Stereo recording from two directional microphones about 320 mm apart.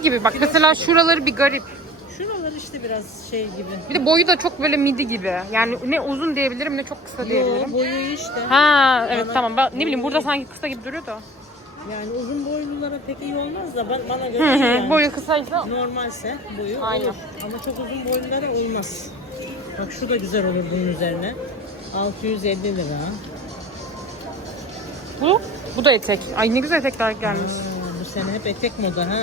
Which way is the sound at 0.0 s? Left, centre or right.
Centre.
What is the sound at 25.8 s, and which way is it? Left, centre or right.
Speech, centre.